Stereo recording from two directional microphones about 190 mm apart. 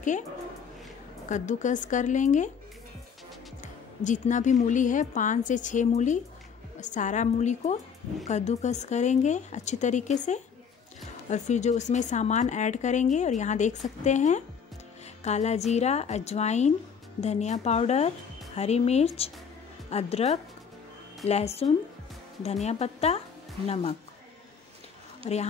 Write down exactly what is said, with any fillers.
के कद्दूकस कर लेंगे। जितना भी मूली है, पाँच से छः मूली, सारा मूली को कद्दूकस करेंगे अच्छी तरीके से। और फिर जो उसमें सामान ऐड करेंगे, और यहाँ देख सकते हैं काला जीरा, अजवाइन, धनिया पाउडर, हरी मिर्च, अदरक, लहसुन, धनिया पत्ता, नमक। और यहाँ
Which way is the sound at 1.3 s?
40° left (ahead or behind).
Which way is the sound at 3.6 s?
40° left (ahead or behind).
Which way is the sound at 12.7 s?
40° left (ahead or behind).